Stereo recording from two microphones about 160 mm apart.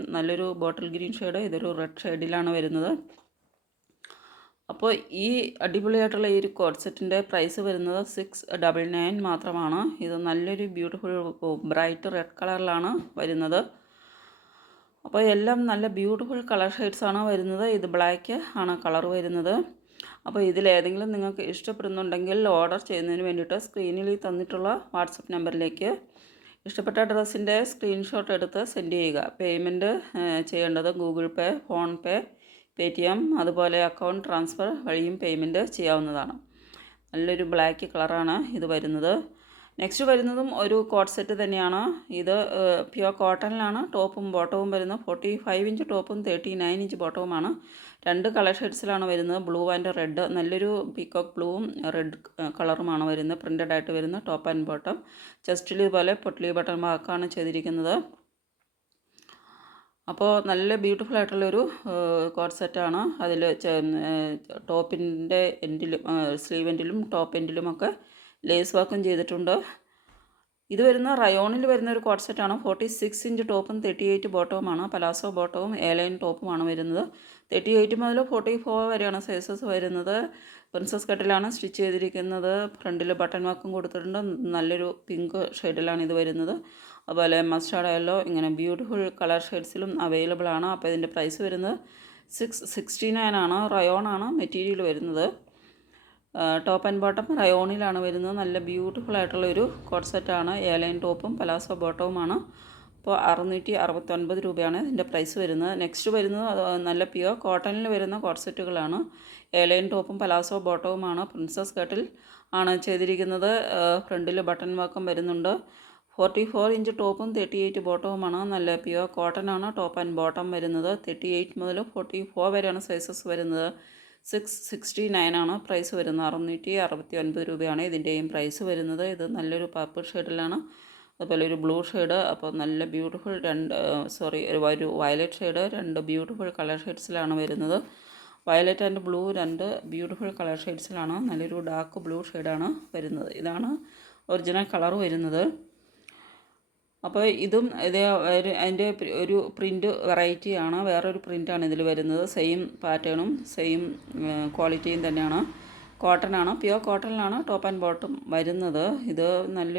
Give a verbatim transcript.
നല്ലൊരു bottle green shade, ഇതൊരു red ഷെയ്ഡിലാണ് വരുന്നത്. അപ്പോൾ ഈ അടിപൊളിയായിട്ടുള്ള ഈ ഒരു കോഡ് സെറ്റിൻ്റെ പ്രൈസ് വരുന്നത് സിക്സ് ഡബിൾ നയൻ മാത്രമാണ്. ഇത് നല്ലൊരു ബ്യൂട്ടിഫുൾ ബ്രൈറ്റ് റെഡ് കളറിലാണ് വരുന്നത്. അപ്പോൾ എല്ലാം നല്ല ബ്യൂട്ടിഫുൾ കളർ ഷെയ്ഡ്സാണ് വരുന്നത്. ഇത് ബ്ലാക്ക് ആണ് കളർ വരുന്നത്. അപ്പോൾ ഇതിലേതെങ്കിലും നിങ്ങൾക്ക് ഇഷ്ടപ്പെടുന്നുണ്ടെങ്കിൽ ഓർഡർ ചെയ്യുന്നതിന് വേണ്ടിയിട്ട് സ്ക്രീനിൽ തന്നിട്ടുള്ള വാട്സപ്പ് നമ്പറിലേക്ക് ഇഷ്ടപ്പെട്ട ഡ്രസ്സിൻ്റെ സ്ക്രീൻഷോട്ട് എടുത്ത് സെൻഡ് ചെയ്യുക. പേയ്മെൻറ്റ് ചെയ്യേണ്ടത് ഗൂഗിൾ പേ, ഫോൺ പേ, പേ ടി എം അതുപോലെ അക്കൗണ്ട് ട്രാൻസ്ഫർ വഴിയും പേയ്മെൻറ്റ് ചെയ്യാവുന്നതാണ്. നല്ലൊരു ബ്ലാക്ക് കളറാണ് ഇത് വരുന്നത്. നെക്സ്റ്റ് വരുന്നതും ഒരു കോട്ട് സെറ്റ് തന്നെയാണ്. ഇത് പ്യുവർ കോട്ടണിലാണ് ടോപ്പും ബോട്ടവും വരുന്നത്. ഫോർട്ടി ഫൈവ് ഇഞ്ച് ടോപ്പും തേർട്ടി നയൻ ഇഞ്ച് ബോട്ടവുമാണ്. രണ്ട് കളർ ഷെയ്ഡ്സിലാണ് വരുന്നത്, ബ്ലൂ ആൻഡ് റെഡ്. നല്ലൊരു പീക്കോക്ക് ബ്ലൂവും റെഡ് കളറുമാണ് വരുന്നത്. പ്രിൻ്റഡ് ആയിട്ട് വരുന്ന ടോപ്പ് ആൻഡ് ബോട്ടം. ചെസ്റ്റിൽ ഇതുപോലെ പൊട്ട്ലി ബട്ടൺ മാർക്കാണ് ചെയ്തിരിക്കുന്നത്. അപ്പോൾ നല്ല ബ്യൂട്ടിഫുൾ ആയിട്ടുള്ളൊരു കോട്ട് സെറ്റാണ്. അതിൽ ടോപ്പിൻ്റെ എൻഡിലും സ്ലീവ് എൻഡിലും ടോപ്പ് എൻഡിലുമൊക്കെ ലേസ് വർക്കും ചെയ്തിട്ടുണ്ട്. ഇത് വരുന്ന റയോണിൽ വരുന്ന ഒരു കോട്ട് സെറ്റാണ്. ഫോർട്ടി സിക്സ് ഇഞ്ച് ടോപ്പും thirty eight ബോട്ടവുമാണ്. Palazzo ബോട്ടവും A line ടോപ്പുമാണ് വരുന്നത്. തേർട്ടി എയ്റ്റ് മുതൽ ഫോർട്ടി ഫോർ വരെയാണ് സൈസസ് വരുന്നത്. പ്രിൻസസ് കട്ടിലാണ് സ്റ്റിച്ച് ചെയ്തിരിക്കുന്നത്. ഫ്രണ്ടിൽ ബട്ടൺ വർക്കും കൊടുത്തിട്ടുണ്ട്. നല്ലൊരു പിങ്ക് ഷെയ്ഡിലാണ് ഇത് വരുന്നത്. അതുപോലെ മസ്റ്റാർഡ് യെല്ലോ, ഇങ്ങനെ ബ്യൂട്ടിഫുൾ കളർ ഷെയ്ഡ്സിലും അവൈലബിൾ ആണ്. അപ്പോൾ ഇതിൻ്റെ പ്രൈസ് വരുന്നത് സിക്സ് സിക്സ്റ്റി നയൻ ആണ്. റയോണാണ് മെറ്റീരിയൽ വരുന്നത്. ടോപ്പ് ആൻഡ് ബോട്ടം റയോണിലാണ് വരുന്നത്. നല്ല ബ്യൂട്ടിഫുൾ ആയിട്ടുള്ളൊരു കോട്ട് സെറ്റാണ്. എ ലൈൻ ടോപ്പും പലാസോ ബോട്ടവുമാണ്. അപ്പോൾ അറുന്നൂറ്റി അറുപത്തൊൻപത് രൂപയാണ് ഇതിൻ്റെ പ്രൈസ് വരുന്നത്. നെക്സ്റ്റ് വരുന്നത് നല്ല പ്യുവർ കോട്ടണിൽ വരുന്ന കോട്ട് സെറ്റുകളാണ്. എ ലൈൻ ടോപ്പും പലാസോ ബോട്ടവുമാണ്. പ്രിൻസസ് കട്ടിൽ ആണ് ചെയ്തിരിക്കുന്നത്. ഫ്രണ്ടിൽ ബട്ടൺ വർക്കും വരുന്നുണ്ട്. ഫോർട്ടി ഫോർ ഇഞ്ച് ടോപ്പും തേർട്ടി എയ്റ്റ് ബോട്ടവുമാണ്. നല്ല പ്യുവർ കോട്ടനാണ് ടോപ്പ് ആൻഡ് ബോട്ടം വരുന്നത്. തേർട്ടി എയ്റ്റ് മുതൽ ഫോർട്ടി ഫോർ വരെയാണ് സൈസസ് വരുന്നത്. സിക്സ് സിക്സ്റ്റി നയൻ ആണ് പ്രൈസ് വരുന്നത്. അറുന്നൂറ്റി അറുപത്തി ഒൻപത് രൂപയാണ് ഇതിൻ്റെയും പ്രൈസ് വരുന്നത്. ഇത് നല്ലൊരു പർപ്പിൾ ഷെയ്ഡിലാണ്, അതുപോലെ ഒരു ബ്ലൂ ഷെയ്ഡ്. അപ്പോൾ നല്ല ബ്യൂട്ടിഫുൾ രണ്ട് സോറി ഒരു വയലറ്റ് ഷെയ്ഡ്, രണ്ട് ബ്യൂട്ടിഫുൾ കളർ ഷെയ്ഡ്സിലാണ് വരുന്നത്. വയലറ്റ് ആൻഡ് ബ്ലൂ രണ്ട് ബ്യൂട്ടിഫുൾ കളർ ഷെയ്ഡ്സിലാണ്. നല്ലൊരു ഡാർക്ക് ബ്ലൂ ഷെയ്ഡാണ് വരുന്നത്. ഇതാണ് ഒറിജിനൽ കളർ വരുന്നത്. അപ്പോൾ ഇതും ഇതേ അതിൻ്റെ ഒരു പ്രിൻ്റ് വെറൈറ്റിയാണ്. വേറൊരു പ്രിൻ്റാണ് ഇതിൽ വരുന്നത്. സെയിം പാറ്റേണും സെയിം ക്വാളിറ്റിയും തന്നെയാണ്. കോട്ടനാണ്, പ്യുവർ കോട്ടണിലാണ് ടോപ്പ് ആൻഡ് ബോട്ടം വരുന്നത്. ഇത് നല്ല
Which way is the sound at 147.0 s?
20° right (ahead or behind).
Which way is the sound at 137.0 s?
20° right (ahead or behind).